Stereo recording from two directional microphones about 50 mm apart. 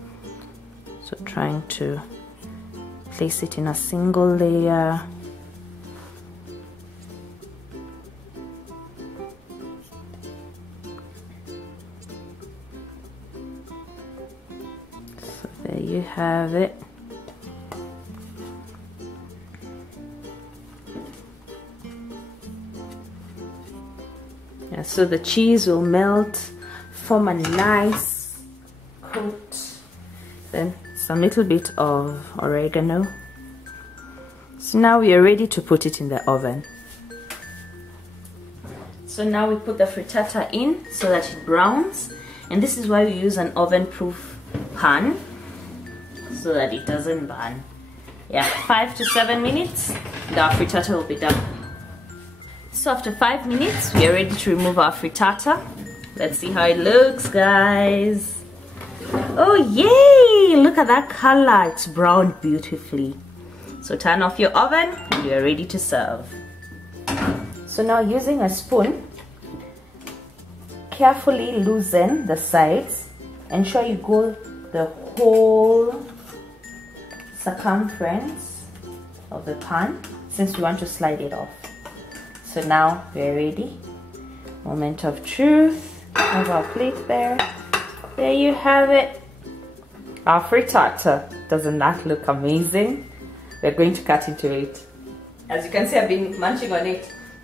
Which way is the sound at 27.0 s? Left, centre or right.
Left.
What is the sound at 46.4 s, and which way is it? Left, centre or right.
Speech, left.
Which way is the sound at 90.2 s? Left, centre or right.
Right.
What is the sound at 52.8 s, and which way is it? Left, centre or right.
Speech, centre.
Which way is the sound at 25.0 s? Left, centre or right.
Centre.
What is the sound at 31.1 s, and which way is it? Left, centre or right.
Speech, left.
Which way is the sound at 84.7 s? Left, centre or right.
Right.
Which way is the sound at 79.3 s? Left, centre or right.
Centre.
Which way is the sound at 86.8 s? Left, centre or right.
Centre.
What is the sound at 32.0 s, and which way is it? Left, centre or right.
Speech, left.